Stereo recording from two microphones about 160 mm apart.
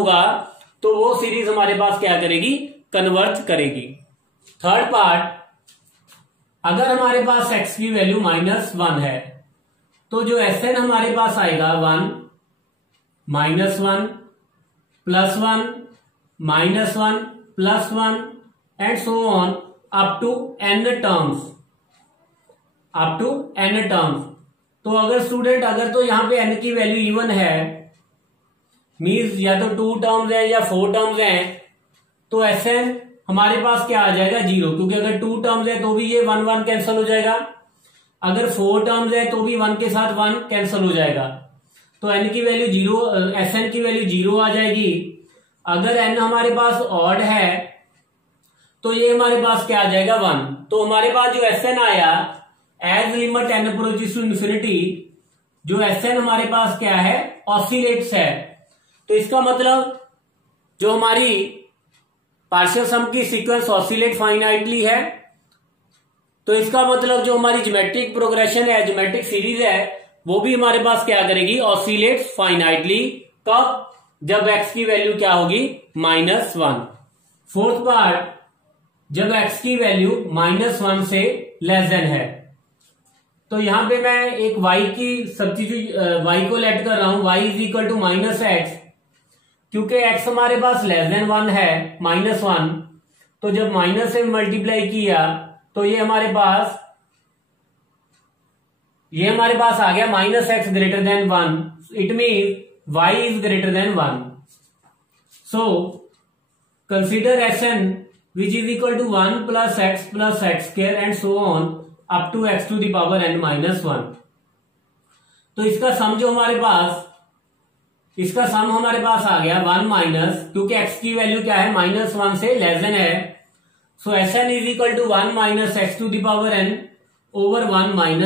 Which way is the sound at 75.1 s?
30° right (ahead or behind).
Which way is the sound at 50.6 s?
40° right (ahead or behind).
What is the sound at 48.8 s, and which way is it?
Speech, 25° right (ahead or behind).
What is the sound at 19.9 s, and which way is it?
Speech, 25° right (ahead or behind).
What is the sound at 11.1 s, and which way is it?
Speech, 30° right (ahead or behind).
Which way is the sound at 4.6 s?
35° right (ahead or behind).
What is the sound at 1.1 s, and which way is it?
A man's voice, 10° right (ahead or behind).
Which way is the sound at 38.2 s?
25° right (ahead or behind).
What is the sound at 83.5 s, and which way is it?
A man's voice, 20° right (ahead or behind).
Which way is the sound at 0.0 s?
40° right (ahead or behind).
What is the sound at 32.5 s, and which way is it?
A man's voice, 25° right (ahead or behind).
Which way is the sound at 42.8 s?
30° right (ahead or behind).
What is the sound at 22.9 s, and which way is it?
A man's voice, 25° right (ahead or behind).